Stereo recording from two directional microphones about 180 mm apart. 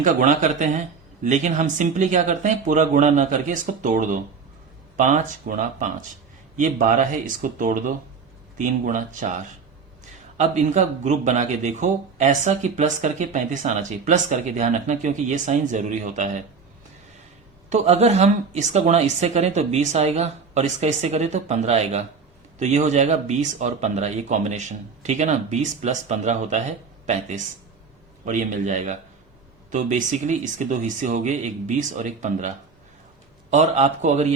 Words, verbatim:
का गुणा करते हैं, लेकिन हम सिंपली क्या करते हैं, पूरा गुणा ना करके इसको तोड़ दो। पांच गुणा पांच, ये बारह है, इसको तोड़ दो। तीन गुणा चार। अब इनका ग्रुप बना के देखो, ऐसा कि प्लस करके पैंतीस आना चाहिए। प्लस करके ध्यान रखना, क्योंकि ये साइन जरूरी होता है। तो अगर हम इसका गुणा इससे करें तो बीस आएगा, और इसका इससे करें तो पंद्रह आएगा। तो ये हो जाएगा बीस और पंद्रह, ये कॉम्बिनेशन, ठीक है ना। बीस प्लस पंद्रह होता है पैंतीस, और ये मिल जाएगा। तो बेसिकली इसके दो हिस्से हो गए, एक बीस और एक पंद्रह। और आपको अगर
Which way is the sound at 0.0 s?
45° right (ahead or behind).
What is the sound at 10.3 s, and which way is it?
Speech, 40° right (ahead or behind).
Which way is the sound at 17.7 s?
40° right (ahead or behind).